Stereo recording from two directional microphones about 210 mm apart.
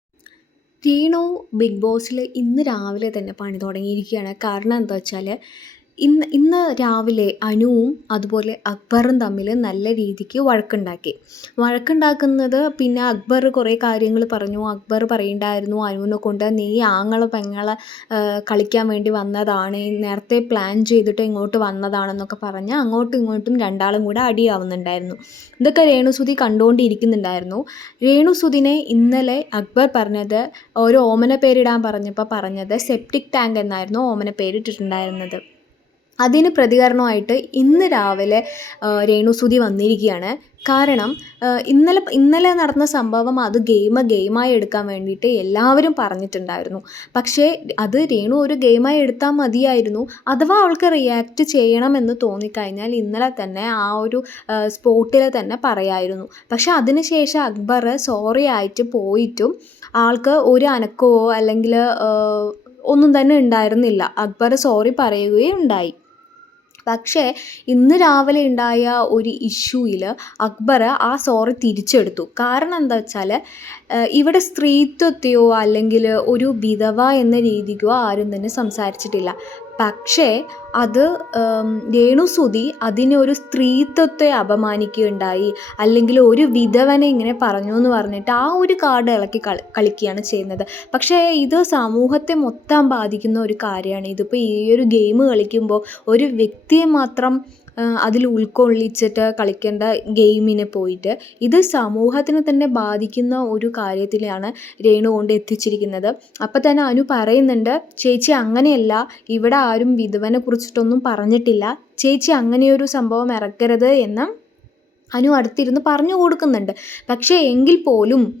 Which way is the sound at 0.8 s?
20° left (ahead or behind).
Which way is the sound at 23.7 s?
25° left (ahead or behind).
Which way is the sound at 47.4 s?
15° left (ahead or behind).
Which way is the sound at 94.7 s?
10° left (ahead or behind).